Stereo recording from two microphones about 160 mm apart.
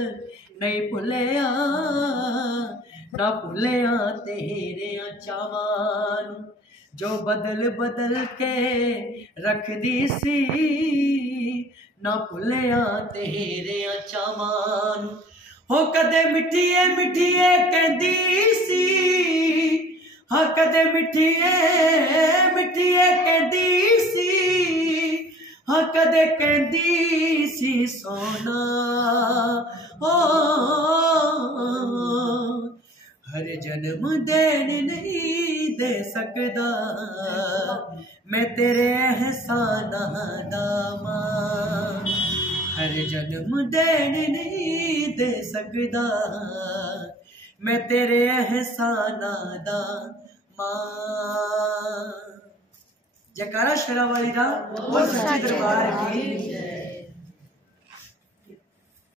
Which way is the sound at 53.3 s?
15° left (ahead or behind).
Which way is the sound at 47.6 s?
15° left (ahead or behind).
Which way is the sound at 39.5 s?
15° left (ahead or behind).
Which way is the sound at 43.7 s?
20° left (ahead or behind).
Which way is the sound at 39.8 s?
15° left (ahead or behind).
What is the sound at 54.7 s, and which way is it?
A woman's voice, 5° left (ahead or behind).